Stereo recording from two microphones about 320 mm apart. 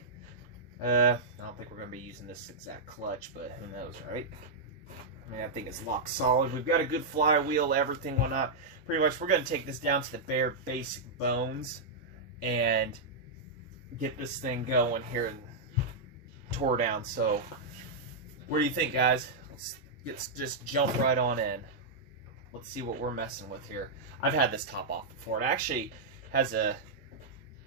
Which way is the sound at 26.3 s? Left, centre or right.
Right.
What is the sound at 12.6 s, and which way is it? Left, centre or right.
Speech, right.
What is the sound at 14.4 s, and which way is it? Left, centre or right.
Speech, right.